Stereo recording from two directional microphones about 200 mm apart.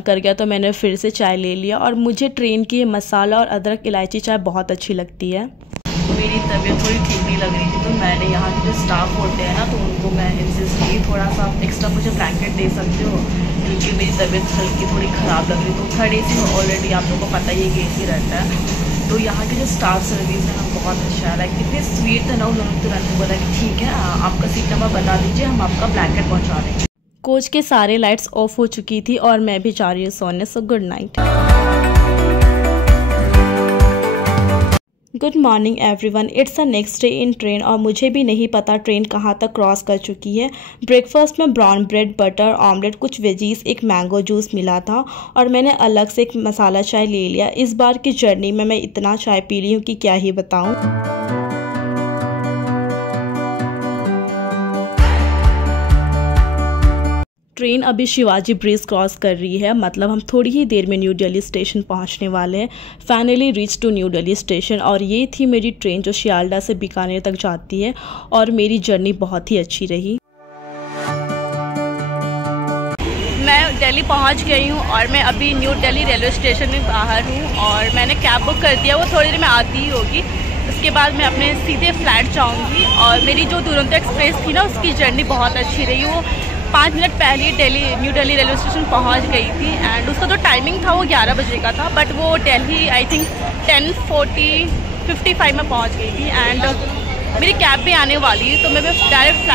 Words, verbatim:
कर गया तो मैंने फिर से चाय ले लिया। और मुझे ट्रेन की मसाला और अदरक इलायची चाय बहुत अच्छी लगती है। मेरी तबीयत थोड़ी ठीक नहीं लग रही थी तो मैंने यहाँ के जो स्टाफ होते हैं ना तो उनको मैं इंसिस्ट की थोड़ा सा एक्स्ट्रा मुझे ब्लैंकेट दे सकते हो, क्योंकि मेरी तबीयत हल्की थोड़ी ख़राब लग रही। तो थर्ड ए सी में ऑलरेडी आप लोगों को पता ही है कि ए सी रहता है। तो यहाँ के जो स्टाफ सर्विस है ना बहुत अच्छा है, लाइक इतने स्वीट है ना। उन्होंने तुरंत बोला कि ठीक है आपका सीट नंबर बता दीजिए, हम आपका ब्लैंकेट पहुँचा देंगे। कोच के सारे लाइट्स ऑफ हो चुकी थी और मैं भी जा रही हूँ सोने। So good night. Good morning everyone, it's a next day in train और मुझे भी नहीं पता ट्रेन कहाँ तक क्रॉस कर चुकी है। ब्रेकफास्ट में ब्राउन ब्रेड, बटर, ऑमलेट, कुछ वेजीज, एक मैंगो जूस मिला था और मैंने अलग से एक मसाला चाय ले लिया। इस बार की जर्नी में मैं इतना चाय पी रही हूँ कि क्या ही बताऊँ। ट्रेन अभी शिवाजी ब्रिज क्रॉस कर रही है, मतलब हम थोड़ी ही देर में न्यू दिल्ली स्टेशन पहुंचने वाले हैं। Finally reach to new Delhi station. और ये थी मेरी ट्रेन जो शियालदा से बीकानेर तक जाती है और मेरी जर्नी बहुत ही अच्छी रही। मैं दिल्ली पहुंच गई हूँ और मैं अभी न्यू दिल्ली रेलवे स्टेशन में बाहर हूँ और मैंने कैब बुक कर दिया, वो थोड़ी देर में आती ही होगी। उसके बाद मैं अपने सीधे फ्लैट जाऊँगी। और मेरी जो दुरंतो एक्सप्रेस थी ना उसकी जर्नी बहुत अच्छी रही। वो पाँच मिनट पहले Delhi new Delhi railway station पहुंच गई थी एंड उसका जो टाइमिंग था वो ग्यारह बजे का था, बट वो Delhi I think ten forty fifty five में पहुंच गई थी। एंड मेरी कैब भी आने वाली है तो मैं डायरेक्ट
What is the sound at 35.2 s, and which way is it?
A woman's voice, 40° left (ahead or behind).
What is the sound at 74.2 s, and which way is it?
Speech, 10° left (ahead or behind).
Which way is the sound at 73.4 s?
10° left (ahead or behind).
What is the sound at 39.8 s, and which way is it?
Speech, 45° left (ahead or behind).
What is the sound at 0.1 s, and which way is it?
Speech, 40° left (ahead or behind).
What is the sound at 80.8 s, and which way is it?
Speech, 5° left (ahead or behind).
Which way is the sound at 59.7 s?
40° left (ahead or behind).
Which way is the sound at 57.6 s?
40° left (ahead or behind).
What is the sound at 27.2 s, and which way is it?
A woman's voice, 40° left (ahead or behind).